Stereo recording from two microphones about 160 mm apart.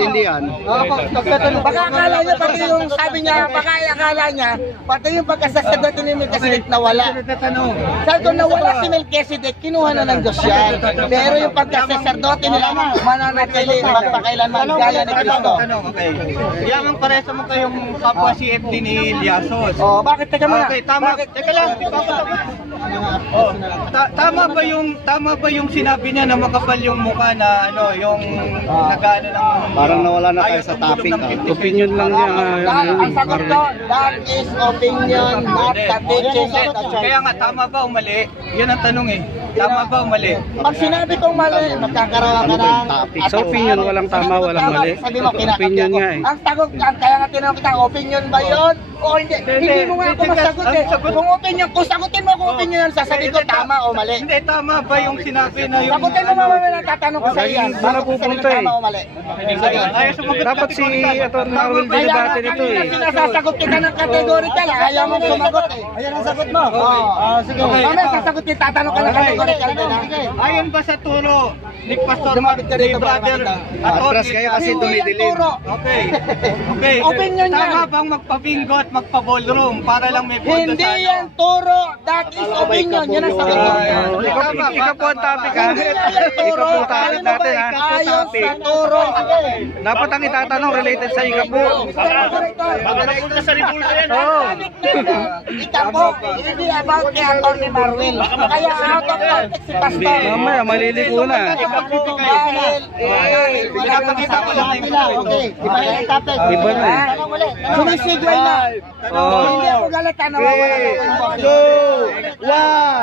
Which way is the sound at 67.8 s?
15° right (ahead or behind).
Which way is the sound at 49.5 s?
35° left (ahead or behind).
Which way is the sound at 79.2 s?
35° left (ahead or behind).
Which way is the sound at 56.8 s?
15° right (ahead or behind).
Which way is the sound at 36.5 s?
40° left (ahead or behind).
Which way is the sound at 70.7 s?
50° left (ahead or behind).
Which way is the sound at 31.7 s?
Centre (ahead or behind).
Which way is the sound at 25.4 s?
45° left (ahead or behind).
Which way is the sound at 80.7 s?
Centre (ahead or behind).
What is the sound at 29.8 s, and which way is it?
Speech, 45° left (ahead or behind).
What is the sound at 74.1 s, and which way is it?
Speech, 50° left (ahead or behind).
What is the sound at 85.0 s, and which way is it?
Speech, 5° right (ahead or behind).